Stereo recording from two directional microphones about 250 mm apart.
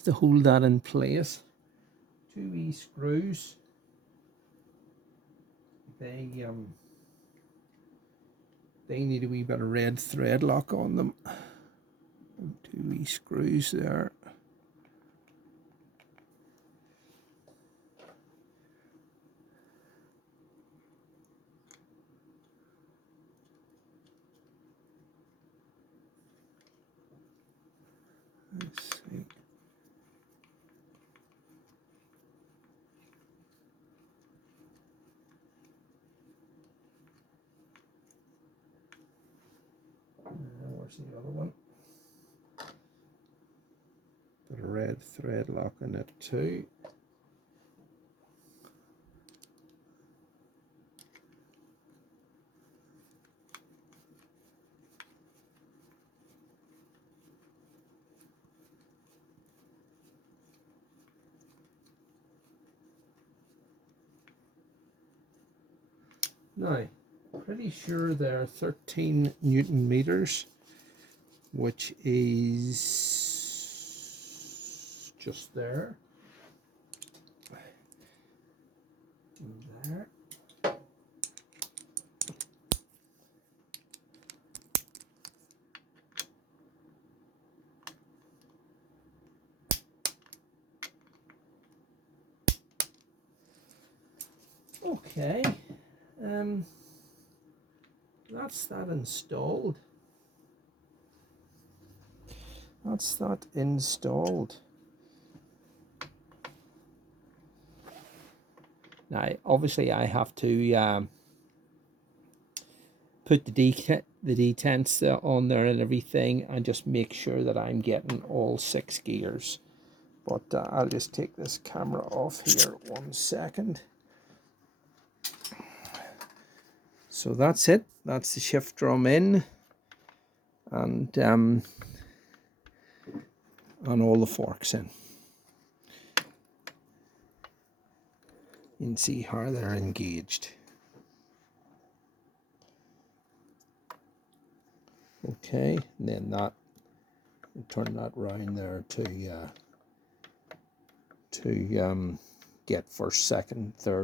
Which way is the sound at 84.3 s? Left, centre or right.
Right.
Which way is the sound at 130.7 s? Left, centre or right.
Centre.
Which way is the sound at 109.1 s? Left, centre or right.
Right.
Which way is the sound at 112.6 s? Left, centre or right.
Right.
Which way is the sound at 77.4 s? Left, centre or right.
Right.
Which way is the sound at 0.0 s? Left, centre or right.
Right.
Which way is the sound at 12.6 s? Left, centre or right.
Right.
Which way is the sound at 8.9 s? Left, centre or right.
Right.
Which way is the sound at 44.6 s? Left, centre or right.
Right.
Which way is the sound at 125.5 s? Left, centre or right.
Centre.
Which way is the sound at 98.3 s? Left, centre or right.
Right.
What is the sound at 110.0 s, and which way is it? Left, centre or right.
Speech, right.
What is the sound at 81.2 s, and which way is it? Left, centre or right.
Typing, right.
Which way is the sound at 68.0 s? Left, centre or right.
Right.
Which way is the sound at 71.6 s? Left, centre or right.
Right.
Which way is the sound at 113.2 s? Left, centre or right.
Right.